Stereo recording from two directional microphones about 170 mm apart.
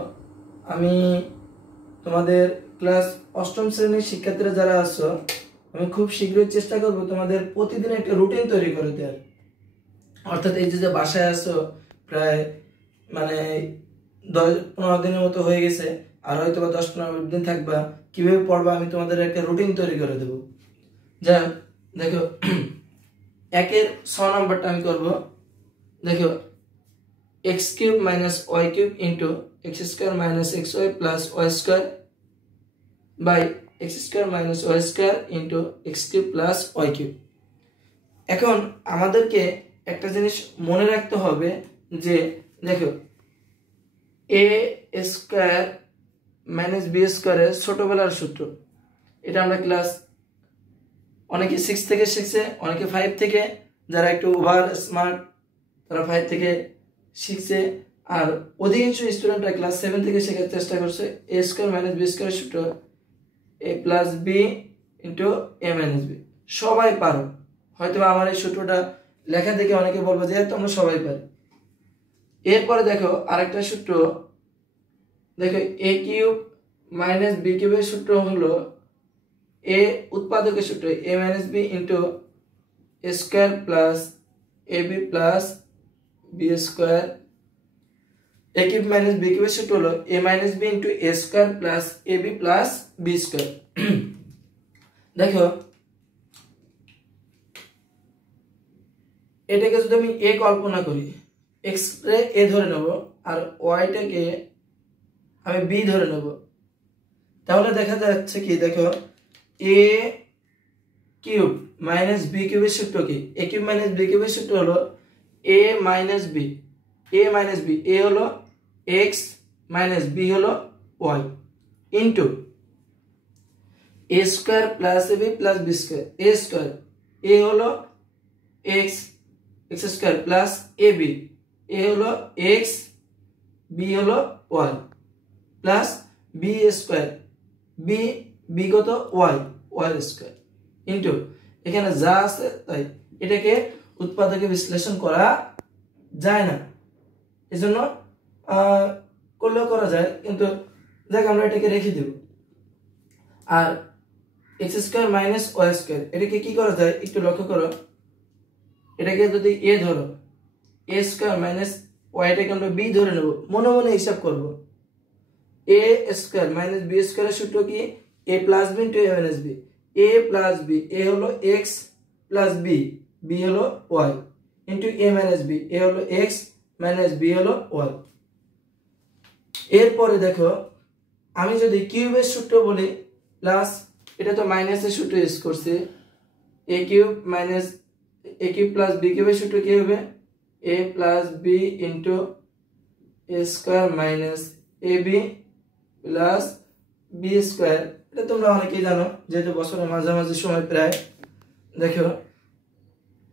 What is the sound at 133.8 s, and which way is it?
Speech, 10° left (ahead or behind).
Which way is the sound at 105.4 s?
15° left (ahead or behind).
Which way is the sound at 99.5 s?
10° left (ahead or behind).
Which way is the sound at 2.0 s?
10° left (ahead or behind).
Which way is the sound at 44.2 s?
10° left (ahead or behind).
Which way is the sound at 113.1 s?
20° left (ahead or behind).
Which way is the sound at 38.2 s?
30° left (ahead or behind).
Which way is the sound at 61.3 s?
5° left (ahead or behind).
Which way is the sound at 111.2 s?
10° left (ahead or behind).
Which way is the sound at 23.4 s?
15° left (ahead or behind).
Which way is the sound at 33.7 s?
35° left (ahead or behind).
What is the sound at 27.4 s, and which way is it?
Speech, 30° left (ahead or behind).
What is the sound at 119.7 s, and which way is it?
Speech, 15° left (ahead or behind).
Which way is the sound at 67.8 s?
10° left (ahead or behind).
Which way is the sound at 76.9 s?
Centre (ahead or behind).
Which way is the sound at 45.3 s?
15° left (ahead or behind).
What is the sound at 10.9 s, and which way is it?
Speech, 15° left (ahead or behind).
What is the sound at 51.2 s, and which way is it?
Speech, 5° left (ahead or behind).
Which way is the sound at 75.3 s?
Centre (ahead or behind).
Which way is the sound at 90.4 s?
15° left (ahead or behind).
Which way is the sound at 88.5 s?
25° left (ahead or behind).